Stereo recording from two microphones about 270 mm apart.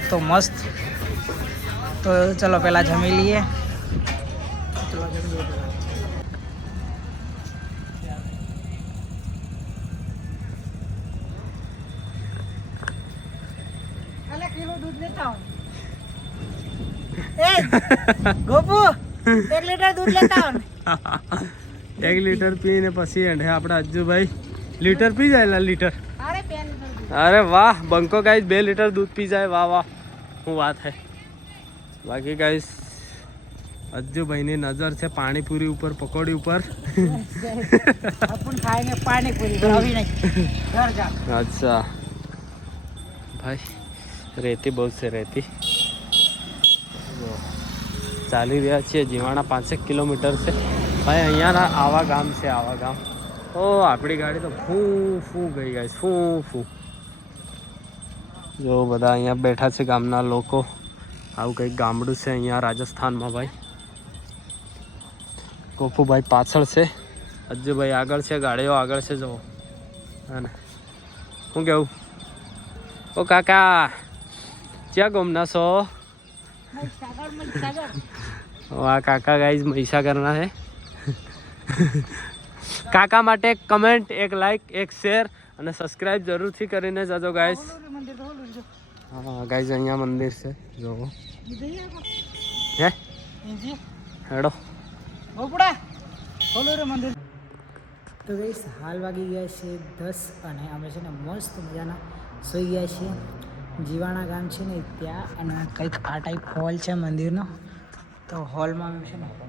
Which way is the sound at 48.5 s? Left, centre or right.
Centre.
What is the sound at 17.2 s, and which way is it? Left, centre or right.
Speech, centre.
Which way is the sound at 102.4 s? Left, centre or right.
Centre.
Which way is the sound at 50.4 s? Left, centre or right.
Right.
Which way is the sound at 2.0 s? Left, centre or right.
Centre.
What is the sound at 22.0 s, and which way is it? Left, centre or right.
Speech, centre.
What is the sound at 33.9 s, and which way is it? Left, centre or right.
Speech, centre.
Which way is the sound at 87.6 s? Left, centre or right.
Centre.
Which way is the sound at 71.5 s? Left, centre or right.
Centre.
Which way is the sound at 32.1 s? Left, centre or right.
Centre.